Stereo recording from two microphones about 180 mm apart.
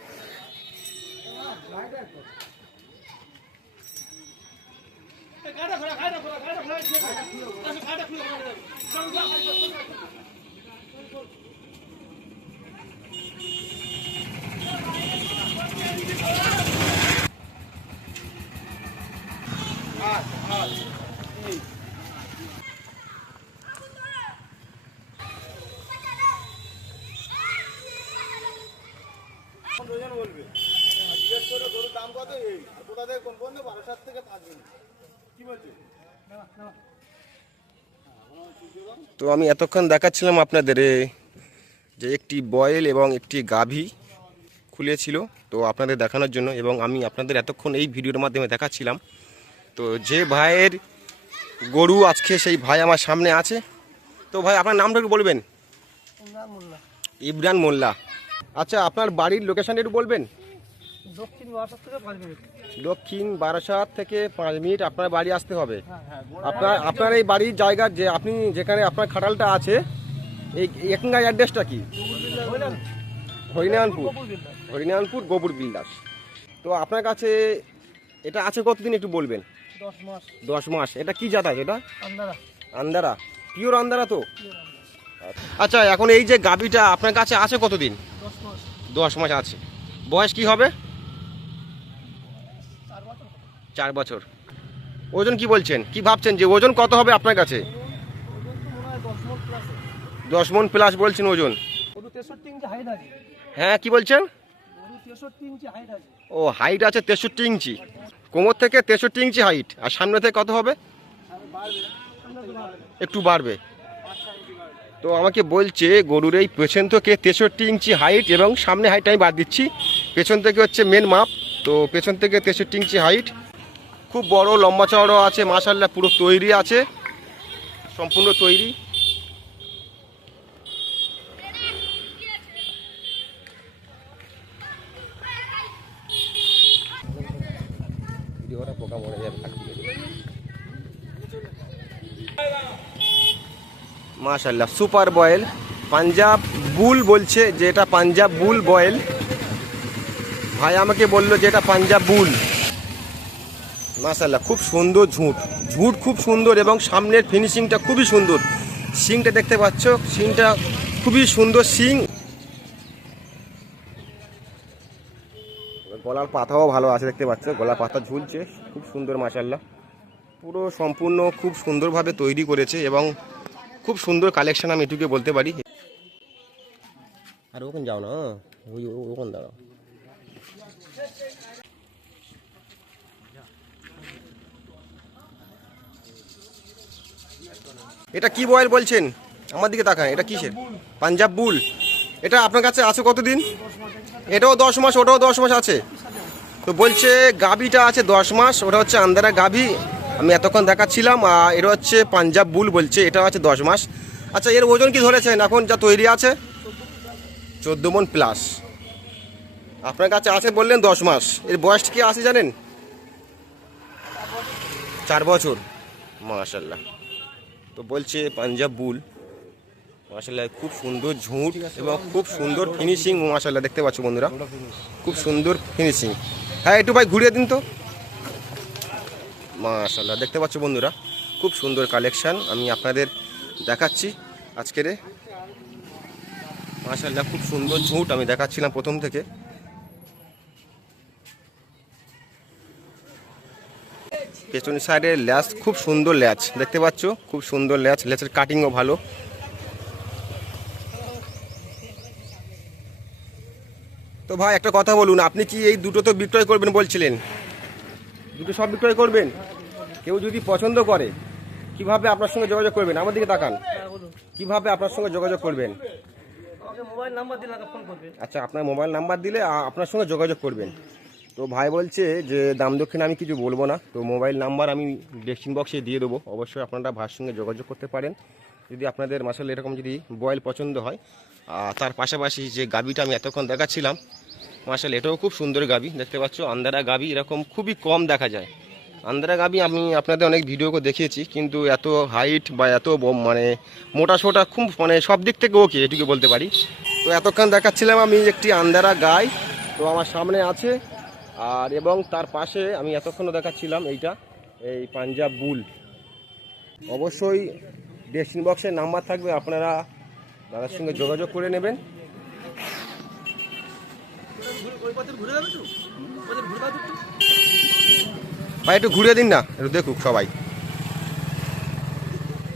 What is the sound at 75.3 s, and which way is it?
Speech, 5° right (ahead or behind).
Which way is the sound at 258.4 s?
10° right (ahead or behind).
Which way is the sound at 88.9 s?
Centre (ahead or behind).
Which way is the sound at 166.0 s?
10° right (ahead or behind).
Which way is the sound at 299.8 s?
10° right (ahead or behind).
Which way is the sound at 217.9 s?
5° right (ahead or behind).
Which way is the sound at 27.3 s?
55° right (ahead or behind).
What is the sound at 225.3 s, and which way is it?
Speech, 10° right (ahead or behind).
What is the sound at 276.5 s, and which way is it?
A man's voice, centre (ahead or behind).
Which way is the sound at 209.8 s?
10° right (ahead or behind).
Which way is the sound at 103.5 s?
Centre (ahead or behind).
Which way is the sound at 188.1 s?
5° right (ahead or behind).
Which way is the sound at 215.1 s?
15° right (ahead or behind).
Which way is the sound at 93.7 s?
5° right (ahead or behind).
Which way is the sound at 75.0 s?
5° left (ahead or behind).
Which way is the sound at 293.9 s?
5° left (ahead or behind).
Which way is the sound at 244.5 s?
Centre (ahead or behind).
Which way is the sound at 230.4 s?
5° right (ahead or behind).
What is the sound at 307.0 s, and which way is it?
Speech, 20° right (ahead or behind).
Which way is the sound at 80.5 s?
10° right (ahead or behind).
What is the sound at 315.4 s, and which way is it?
Speech, 35° right (ahead or behind).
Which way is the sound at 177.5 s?
25° right (ahead or behind).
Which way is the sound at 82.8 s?
10° right (ahead or behind).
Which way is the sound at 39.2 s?
15° right (ahead or behind).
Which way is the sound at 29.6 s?
40° right (ahead or behind).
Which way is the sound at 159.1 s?
5° right (ahead or behind).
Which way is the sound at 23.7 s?
50° right (ahead or behind).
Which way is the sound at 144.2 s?
10° right (ahead or behind).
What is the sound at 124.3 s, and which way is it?
Speech, centre (ahead or behind).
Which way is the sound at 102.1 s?
20° left (ahead or behind).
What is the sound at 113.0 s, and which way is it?
Speech, centre (ahead or behind).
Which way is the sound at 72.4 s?
10° left (ahead or behind).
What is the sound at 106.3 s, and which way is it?
Speech, centre (ahead or behind).